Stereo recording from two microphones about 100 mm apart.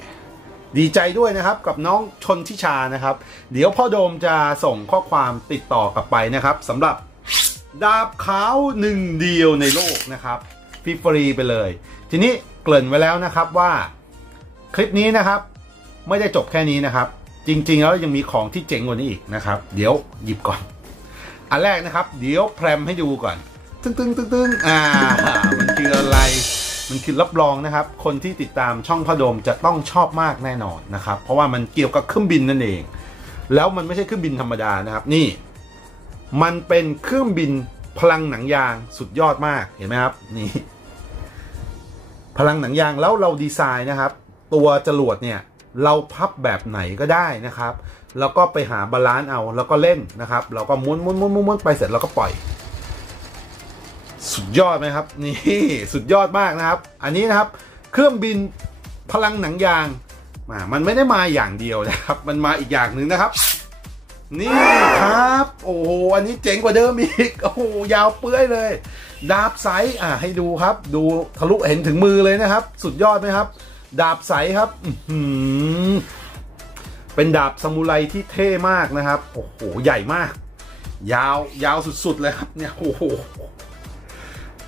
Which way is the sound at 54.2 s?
Centre (ahead or behind).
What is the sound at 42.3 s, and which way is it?
Speech, 25° right (ahead or behind).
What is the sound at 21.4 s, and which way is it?
Speech, 10° right (ahead or behind).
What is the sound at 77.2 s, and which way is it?
Speech, 15° right (ahead or behind).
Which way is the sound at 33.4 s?
15° left (ahead or behind).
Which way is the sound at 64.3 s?
Centre (ahead or behind).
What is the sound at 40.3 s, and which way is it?
Speech, 25° right (ahead or behind).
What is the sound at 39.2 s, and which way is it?
Speech, centre (ahead or behind).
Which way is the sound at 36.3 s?
10° right (ahead or behind).